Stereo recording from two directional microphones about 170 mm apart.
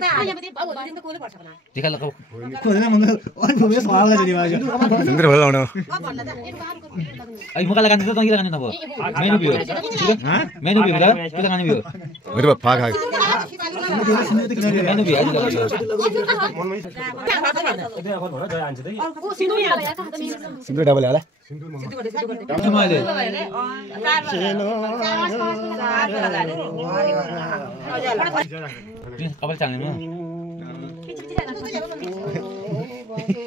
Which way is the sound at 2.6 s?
65° left (ahead or behind).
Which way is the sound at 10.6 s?
40° left (ahead or behind).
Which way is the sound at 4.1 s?
80° left.